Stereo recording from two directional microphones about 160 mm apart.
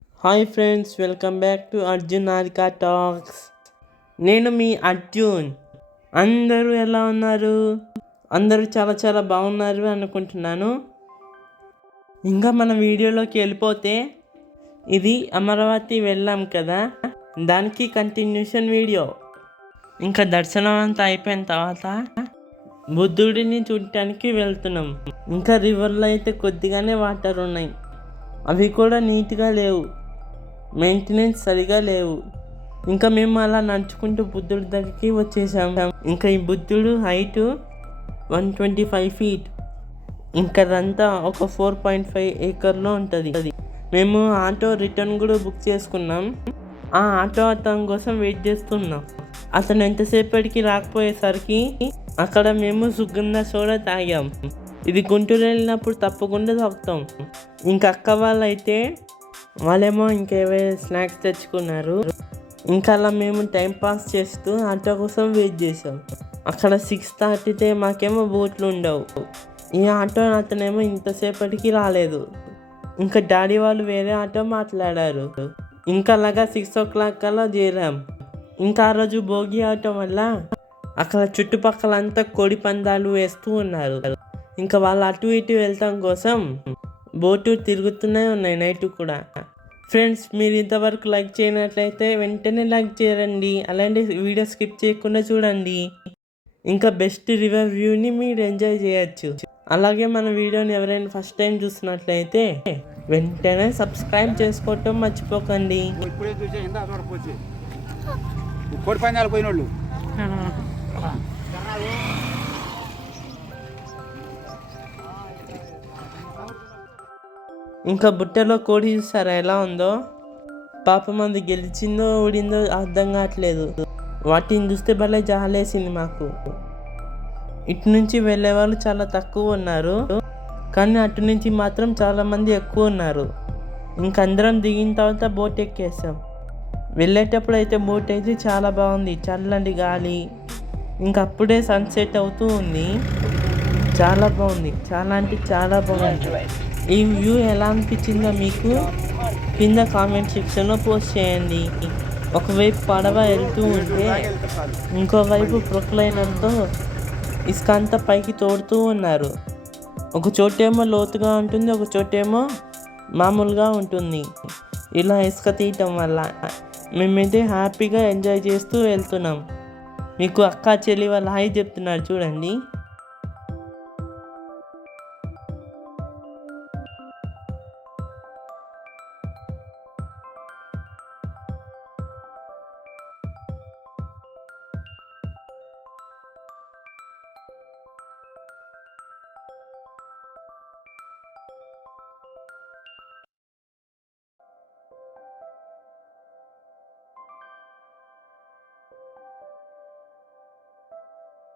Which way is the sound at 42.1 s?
15° left (ahead or behind).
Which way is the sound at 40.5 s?
10° left (ahead or behind).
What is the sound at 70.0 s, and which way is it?
Speech, centre (ahead or behind).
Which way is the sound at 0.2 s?
25° left (ahead or behind).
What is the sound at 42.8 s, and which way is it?
Speech, 5° left (ahead or behind).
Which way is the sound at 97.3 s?
15° left (ahead or behind).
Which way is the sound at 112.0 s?
10° right (ahead or behind).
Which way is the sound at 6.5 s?
15° left (ahead or behind).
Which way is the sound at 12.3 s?
20° left (ahead or behind).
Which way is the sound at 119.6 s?
5° left (ahead or behind).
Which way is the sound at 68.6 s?
Centre (ahead or behind).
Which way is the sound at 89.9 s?
20° left (ahead or behind).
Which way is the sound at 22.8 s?
5° left (ahead or behind).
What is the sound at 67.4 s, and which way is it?
Speech, 20° left (ahead or behind).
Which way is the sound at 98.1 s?
15° left (ahead or behind).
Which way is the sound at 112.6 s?
25° right (ahead or behind).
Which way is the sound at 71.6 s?
20° left (ahead or behind).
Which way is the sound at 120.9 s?
25° left (ahead or behind).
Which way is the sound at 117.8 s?
15° left (ahead or behind).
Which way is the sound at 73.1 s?
15° left (ahead or behind).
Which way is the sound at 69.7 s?
20° left (ahead or behind).